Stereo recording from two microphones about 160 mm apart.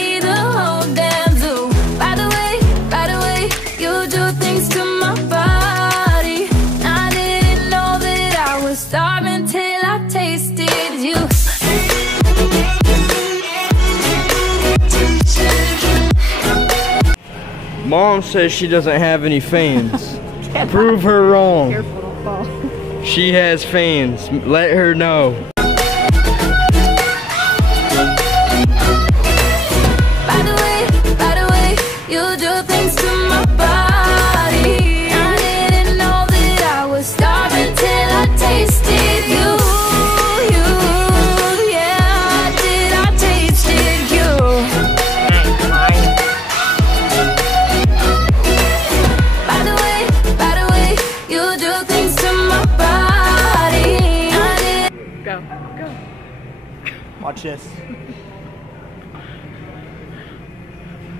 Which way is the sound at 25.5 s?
Centre (ahead or behind).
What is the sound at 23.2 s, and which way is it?
Speech, 15° left (ahead or behind).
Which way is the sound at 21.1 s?
30° left (ahead or behind).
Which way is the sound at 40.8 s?
Centre (ahead or behind).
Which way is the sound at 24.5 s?
30° left (ahead or behind).